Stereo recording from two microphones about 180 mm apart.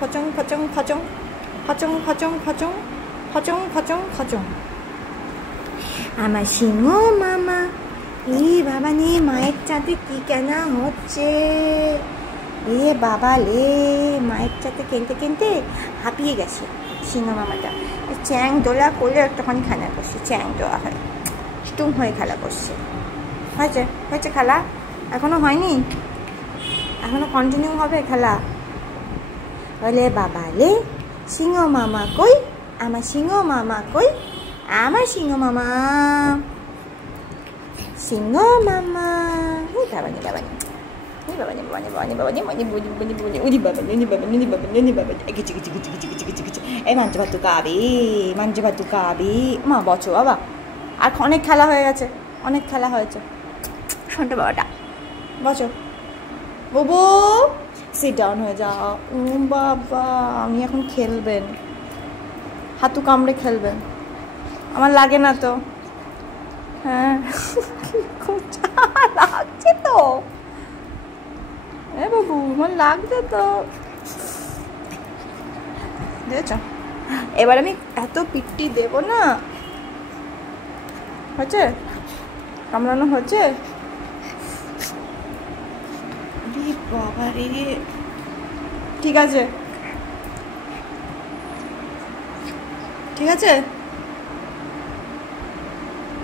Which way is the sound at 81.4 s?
20° left (ahead or behind).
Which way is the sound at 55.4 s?
25° left (ahead or behind).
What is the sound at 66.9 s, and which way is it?
Speech, 15° left (ahead or behind).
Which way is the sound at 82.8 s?
20° left (ahead or behind).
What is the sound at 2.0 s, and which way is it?
Speech, 5° left (ahead or behind).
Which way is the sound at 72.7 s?
20° left (ahead or behind).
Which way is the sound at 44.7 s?
35° left (ahead or behind).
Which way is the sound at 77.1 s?
10° left (ahead or behind).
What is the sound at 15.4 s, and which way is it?
Speech, 15° left (ahead or behind).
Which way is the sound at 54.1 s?
10° left (ahead or behind).